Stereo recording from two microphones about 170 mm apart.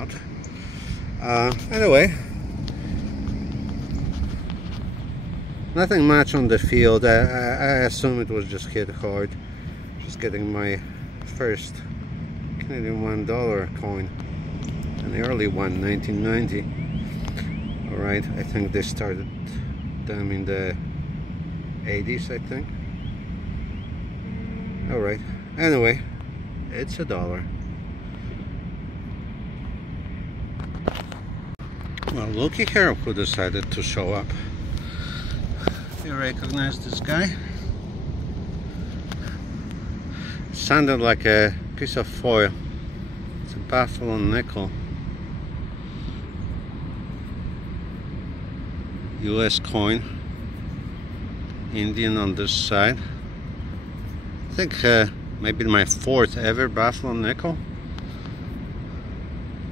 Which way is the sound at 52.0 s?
25° right (ahead or behind).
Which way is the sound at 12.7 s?
20° right (ahead or behind).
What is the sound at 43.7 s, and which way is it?
Speech, 20° right (ahead or behind).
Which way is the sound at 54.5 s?
35° right (ahead or behind).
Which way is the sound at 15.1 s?
20° right (ahead or behind).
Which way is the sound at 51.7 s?
35° right (ahead or behind).